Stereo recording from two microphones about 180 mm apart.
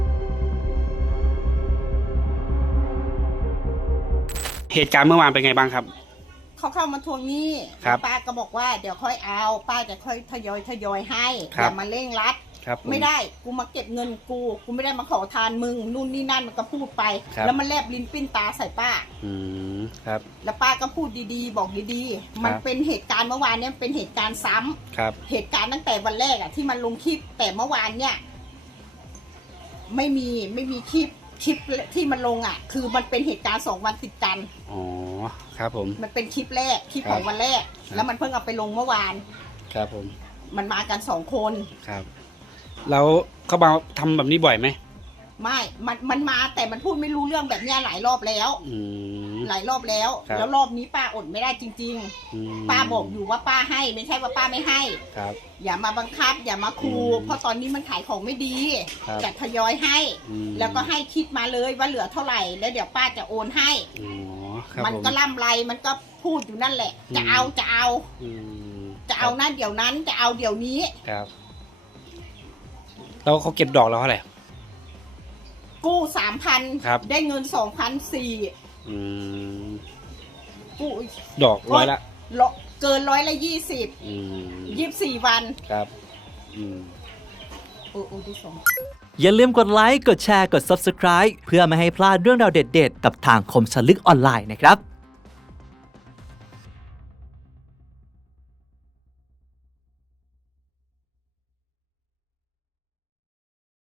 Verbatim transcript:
เหตุการณ์เมื่อวานเป็นไงบ้างครับเขาเข้ามาทวงหนี้ป้าก็บอกว่าเดี๋ยวค่อยเอาป้าจะค่อยทยอยทยอยให้อย่ามาเร่งรัดไม่ได้กูมาเก็บเงินกูกูไม่ได้มาขอทานมึงนู่นนี่นั่นมันก็พูดไปแล้วมันแลบลิ้นปิ้นตาใส่ป้าอืมครับแล้วป้าก็พูดดีๆบอกดีๆมันเป็นเหตุการณ์เมื่อวานเนี่ยเป็นเหตุการณ์ซ้ำครับเหตุการณ์ตั้งแต่วันแรกอ่ะที่มันลงคลิปแต่เมื่อวานเนี่ยไม่มีไม่มีคลิปคลิปที่มันลงอ่ะคือมันเป็นเหตุการณ์สองวันติดกันอ๋อครับผมมันเป็นคลิปแรกคลิปของวันแรกแล้วมันเพิ่งเอาไปลงเมื่อวานครับผมมันมากันสองคนครับแล้วเขามาทำแบบนี้บ่อยไหมไม่มันมันมาแต่มันพูดไม่รู้เรื่องแบบนี้หลายรอบแล้วหลายรอบแล้วแล้วรอบนี้ป้าอดไม่ได้จริงๆป้าบอกอยู่ว่าป้าให้ไม่ใช่ว่าป้าไม่ให้ครับอย่ามาบังคับอย่ามาคูเพราะตอนนี้มันขายของไม่ดีจะทยอยให้แล้วก็ให้คิดมาเลยว่าเหลือเท่าไหร่แล้วเดี๋ยวป้าจะโอนให้มันก็ล่ำไรมันก็พูดอยู่นั่นแหละจะเอาจะเอาจะเอานั่นเดี๋ยวนั้นจะเอาเดี๋ยวนี้ครับแล้วเขาเก็บดอกเราเท่าไหร่กู้สามพันได้เงินสองพันสี่กู้ดอกร้อยละเกินร้อยละยี่สิบยี่สิบสี่วันครับโอ้โอ้ที่สองอย่าลืมกดไลค์กดแชร์กด ซับสไครบ์ เพื่อไม่ให้พลาดเรื่องราวเด็ดๆกับทางคมชลึกออนไลน์นะครับ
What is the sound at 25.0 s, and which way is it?
A child's voice, 10° left (ahead or behind).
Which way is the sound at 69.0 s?
25° left (ahead or behind).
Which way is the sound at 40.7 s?
25° left (ahead or behind).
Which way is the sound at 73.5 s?
25° left (ahead or behind).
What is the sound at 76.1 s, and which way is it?
A woman's voice, 25° left (ahead or behind).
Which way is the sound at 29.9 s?
30° left (ahead or behind).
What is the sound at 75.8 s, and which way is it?
Speech, 10° left (ahead or behind).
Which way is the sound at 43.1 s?
30° left (ahead or behind).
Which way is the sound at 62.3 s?
25° left (ahead or behind).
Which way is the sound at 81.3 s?
30° left (ahead or behind).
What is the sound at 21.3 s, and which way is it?
A woman's voice, 25° left (ahead or behind).